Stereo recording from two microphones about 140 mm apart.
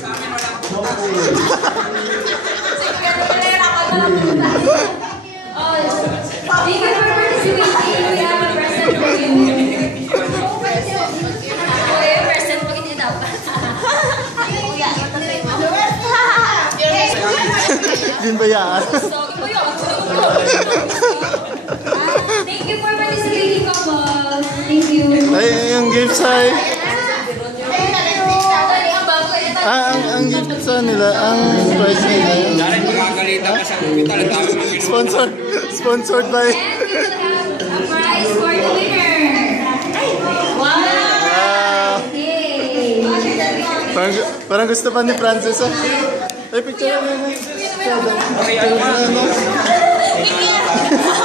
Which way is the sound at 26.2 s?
10° left (ahead or behind).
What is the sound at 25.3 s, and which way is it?
Speech, 5° right (ahead or behind).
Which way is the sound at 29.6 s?
15° left (ahead or behind).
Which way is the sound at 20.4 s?
5° right (ahead or behind).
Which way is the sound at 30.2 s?
30° left (ahead or behind).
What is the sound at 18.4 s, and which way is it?
Speech, 20° right (ahead or behind).